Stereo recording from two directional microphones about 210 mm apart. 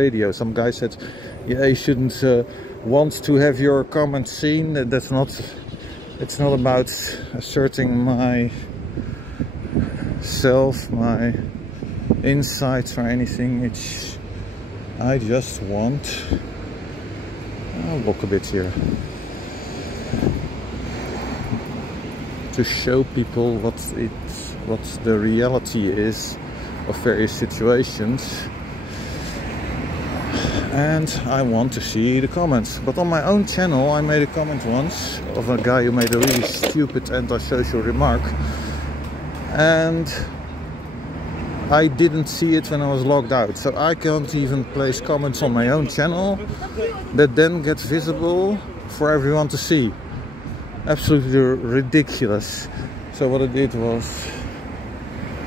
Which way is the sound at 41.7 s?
20° left (ahead or behind).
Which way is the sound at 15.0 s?
35° left (ahead or behind).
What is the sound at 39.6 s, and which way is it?
Speech, 20° left (ahead or behind).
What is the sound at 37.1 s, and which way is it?
Speech, 20° left (ahead or behind).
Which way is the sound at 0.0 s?
15° left (ahead or behind).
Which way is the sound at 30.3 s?
25° left (ahead or behind).